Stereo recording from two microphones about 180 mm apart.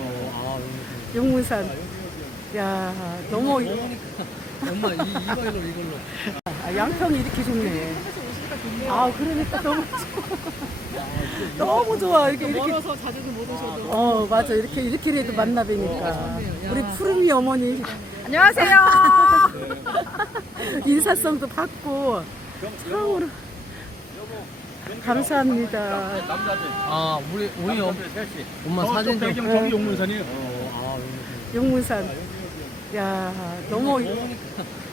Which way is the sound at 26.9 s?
Centre (ahead or behind).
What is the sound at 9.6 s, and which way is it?
Speech, 15° right (ahead or behind).